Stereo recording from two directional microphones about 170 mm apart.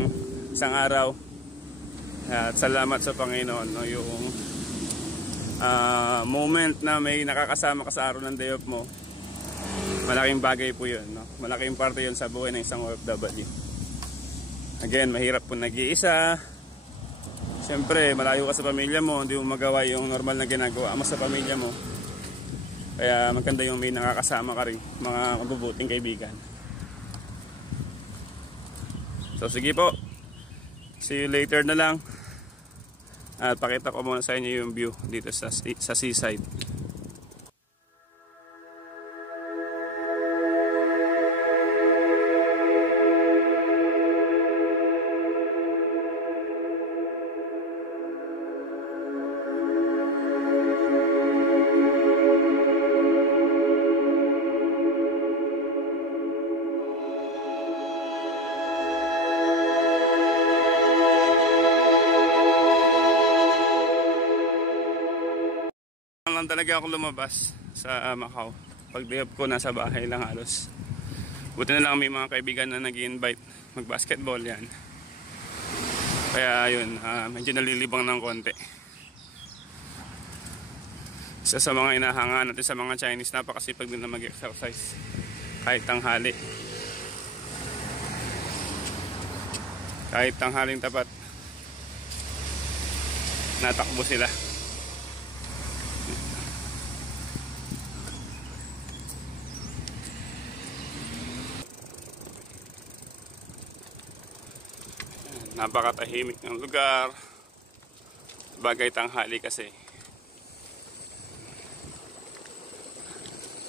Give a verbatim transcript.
isang araw. At salamat sa Panginoon, no, yung uh, moment na may nakakasama ka sa araw ng day off mo. Malaking bagay po yun, no? Malaking parte yun sa buhay ng isang O F W. Again, mahirap po nag-iisa. Siyempre, malayo ka sa pamilya mo, hindi mo magawa yung normal na ginagawa mo sa pamilya mo. Kaya maganda yung may nakakasama ka rin, mga mabubuting kaibigan. So sige po, see you later na lang. At pakita ko muna sa inyo yung view dito sa, sa seaside. Talaga ako lumabas sa uh, Macau. Pag day off ko, nasa bahay lang halos. Buti na lang may mga kaibigan na nag-i-invite mag-basketball yan. Kaya yun, uh, medyo nalilibang ng konti. Isa sa mga inahanga natin sa mga Chinese, napakasipag din na mag-exercise kahit tanghali. Kahit tanghaling tapat, natakbo sila. Napakatahimik ng lugar, bagay tanghali kasi.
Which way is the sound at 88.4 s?
55° left (ahead or behind).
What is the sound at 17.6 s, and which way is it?
Speech, 20° left (ahead or behind).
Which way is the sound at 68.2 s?
10° left (ahead or behind).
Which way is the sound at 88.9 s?
35° left (ahead or behind).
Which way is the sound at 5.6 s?
20° left (ahead or behind).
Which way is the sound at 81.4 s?
20° left (ahead or behind).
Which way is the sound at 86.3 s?
65° left (ahead or behind).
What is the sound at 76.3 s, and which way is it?
Speech, 10° left (ahead or behind).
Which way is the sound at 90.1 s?
Centre (ahead or behind).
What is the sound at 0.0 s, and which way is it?
Vehicle, 15° left (ahead or behind).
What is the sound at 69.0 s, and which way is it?
Speech, 15° left (ahead or behind).